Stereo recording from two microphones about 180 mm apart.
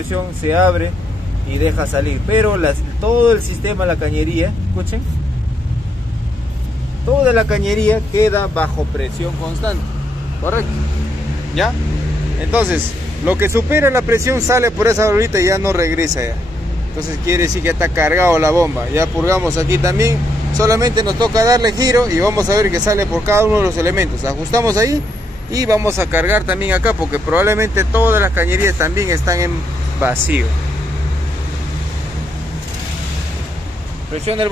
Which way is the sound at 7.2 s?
5° right (ahead or behind).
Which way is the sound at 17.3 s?
15° right (ahead or behind).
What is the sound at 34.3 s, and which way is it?
Speech, 35° right (ahead or behind).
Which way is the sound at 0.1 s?
15° right (ahead or behind).